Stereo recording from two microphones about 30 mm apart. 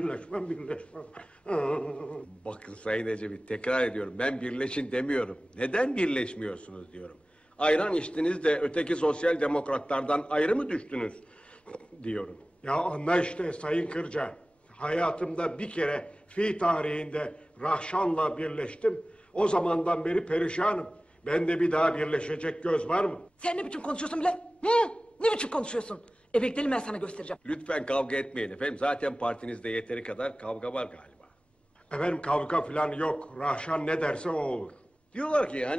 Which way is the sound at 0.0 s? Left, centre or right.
Left.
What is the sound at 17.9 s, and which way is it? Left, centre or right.
A man's voice, left.